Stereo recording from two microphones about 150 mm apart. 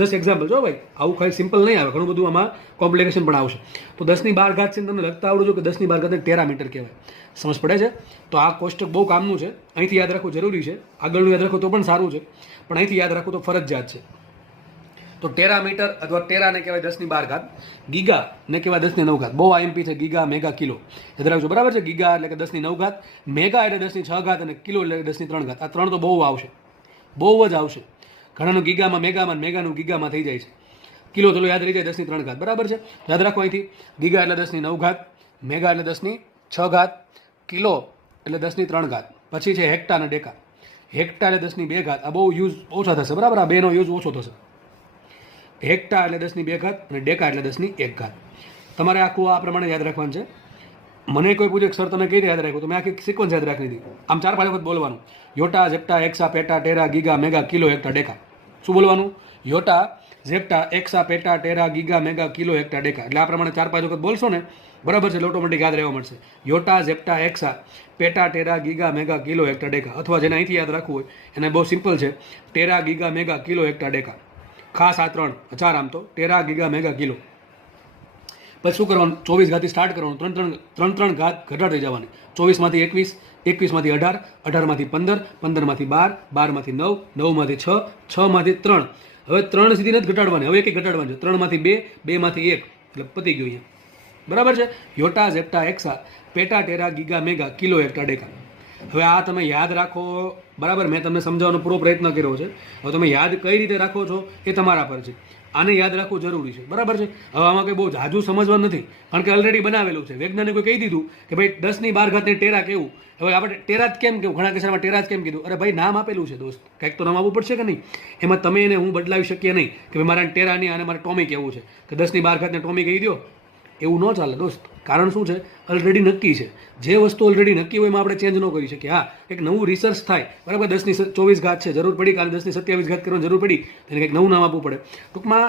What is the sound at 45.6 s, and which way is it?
A man's voice, 50° right (ahead or behind).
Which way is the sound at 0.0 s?
40° right (ahead or behind).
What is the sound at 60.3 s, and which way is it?
A man's voice, 45° right (ahead or behind).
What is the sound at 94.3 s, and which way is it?
A man's voice, 45° right (ahead or behind).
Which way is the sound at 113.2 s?
40° right (ahead or behind).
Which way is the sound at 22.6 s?
35° right (ahead or behind).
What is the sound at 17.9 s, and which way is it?
Speech, 40° right (ahead or behind).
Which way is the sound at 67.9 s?
40° right (ahead or behind).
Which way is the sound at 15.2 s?
25° right (ahead or behind).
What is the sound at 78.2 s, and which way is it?
Speech, 50° right (ahead or behind).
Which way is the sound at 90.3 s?
50° right (ahead or behind).